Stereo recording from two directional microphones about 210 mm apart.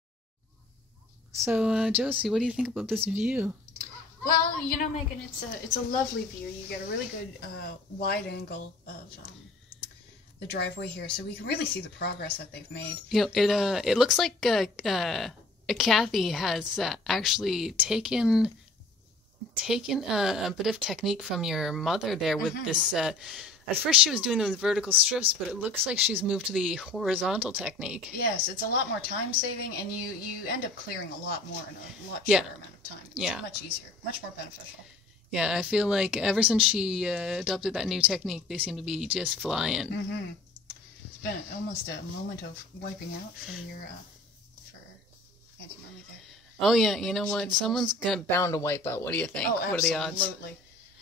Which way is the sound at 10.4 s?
50° left (ahead or behind).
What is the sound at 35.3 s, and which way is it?
Speech, 5° right (ahead or behind).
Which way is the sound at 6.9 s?
45° left (ahead or behind).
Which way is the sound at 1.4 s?
5° right (ahead or behind).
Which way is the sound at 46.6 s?
Centre (ahead or behind).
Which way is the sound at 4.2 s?
45° left (ahead or behind).